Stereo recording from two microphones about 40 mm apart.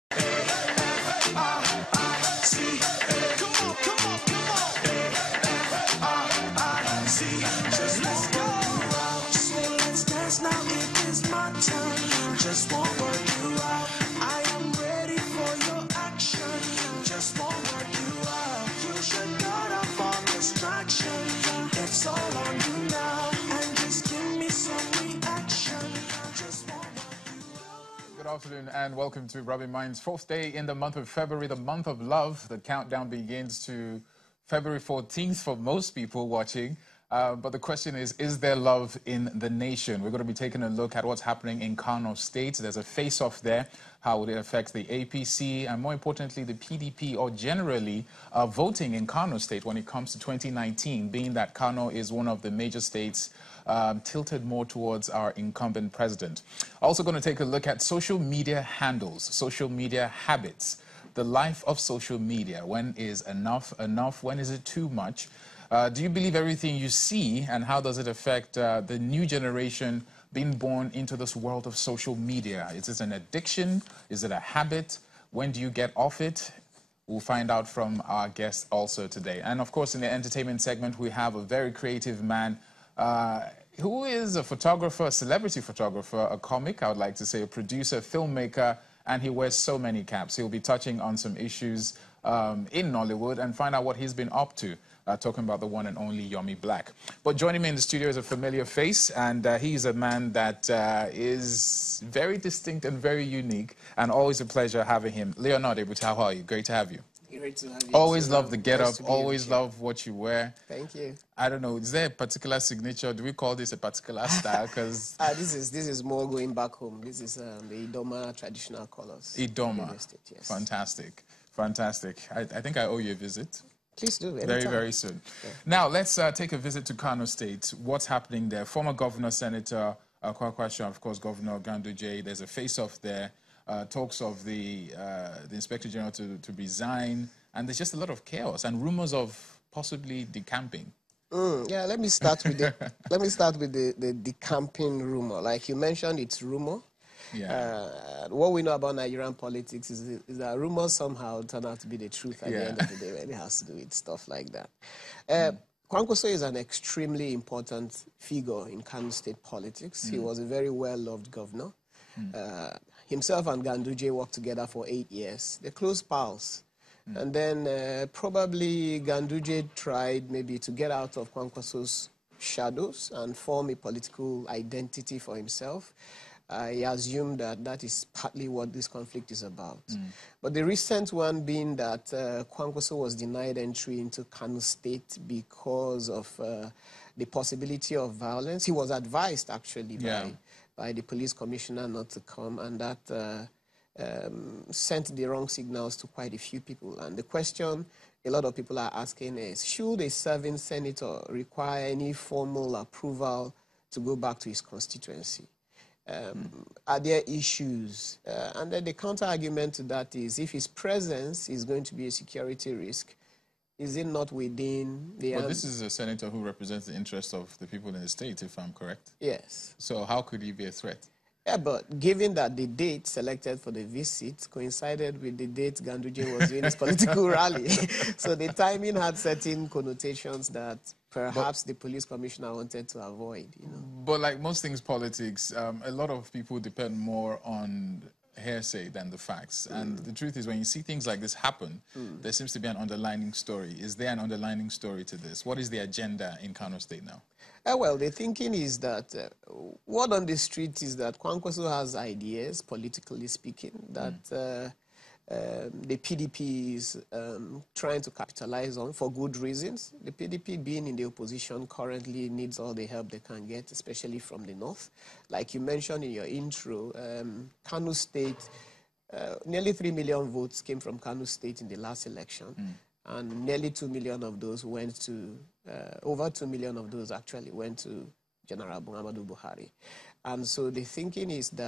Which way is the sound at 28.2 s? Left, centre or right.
Centre.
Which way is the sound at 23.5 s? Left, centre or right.
Centre.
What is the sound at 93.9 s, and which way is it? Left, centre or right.
Speech, centre.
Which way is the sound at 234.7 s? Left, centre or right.
Centre.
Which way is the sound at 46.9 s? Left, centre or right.
Centre.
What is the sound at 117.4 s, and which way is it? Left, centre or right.
Speech, centre.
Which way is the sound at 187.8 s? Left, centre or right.
Centre.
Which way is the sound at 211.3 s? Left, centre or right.
Centre.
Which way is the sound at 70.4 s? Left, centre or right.
Centre.